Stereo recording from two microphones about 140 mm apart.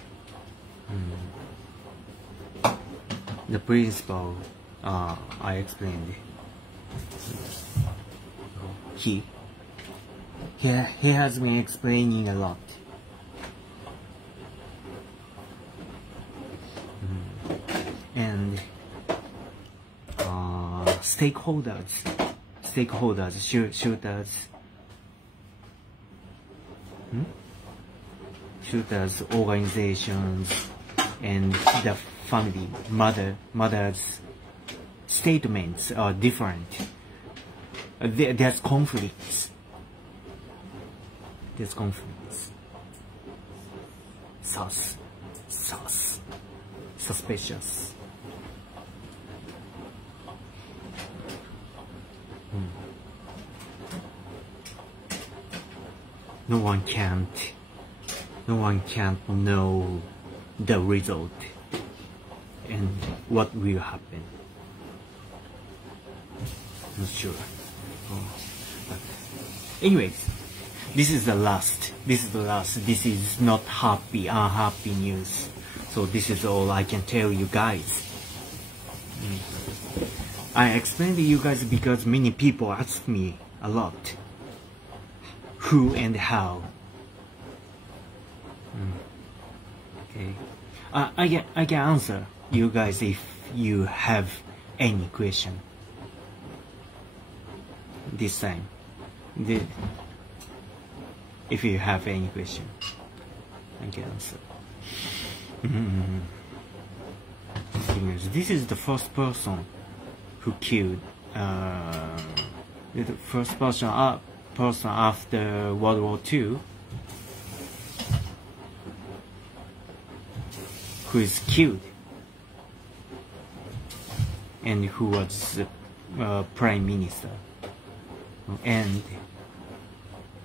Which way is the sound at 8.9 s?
35° left (ahead or behind).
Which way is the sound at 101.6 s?
5° left (ahead or behind).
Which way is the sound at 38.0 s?
10° left (ahead or behind).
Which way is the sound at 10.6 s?
30° left (ahead or behind).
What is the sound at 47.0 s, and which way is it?
Speech, 15° left (ahead or behind).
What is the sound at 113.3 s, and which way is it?
Speech, 5° left (ahead or behind).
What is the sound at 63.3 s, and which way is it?
Speech, 10° left (ahead or behind).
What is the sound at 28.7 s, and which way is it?
Speech, 5° left (ahead or behind).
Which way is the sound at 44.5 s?
15° left (ahead or behind).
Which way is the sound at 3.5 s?
5° left (ahead or behind).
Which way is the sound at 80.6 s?
15° left (ahead or behind).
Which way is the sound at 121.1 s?
10° left (ahead or behind).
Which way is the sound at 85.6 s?
Centre (ahead or behind).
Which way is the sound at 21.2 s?
10° left (ahead or behind).